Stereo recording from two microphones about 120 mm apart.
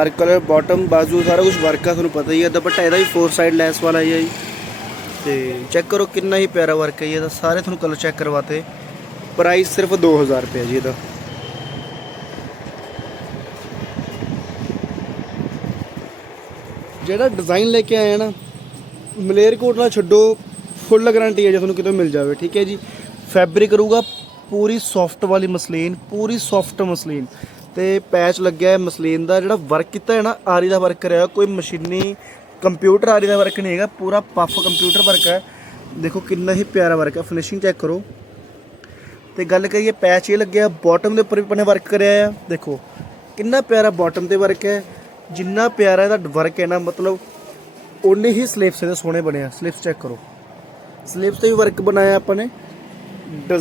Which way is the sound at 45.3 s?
Centre (ahead or behind).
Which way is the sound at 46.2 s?
5° right (ahead or behind).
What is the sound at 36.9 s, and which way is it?
Speech, 5° right (ahead or behind).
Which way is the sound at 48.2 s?
35° right (ahead or behind).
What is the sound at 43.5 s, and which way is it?
Speech, 25° right (ahead or behind).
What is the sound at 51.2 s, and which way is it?
Speech, 35° right (ahead or behind).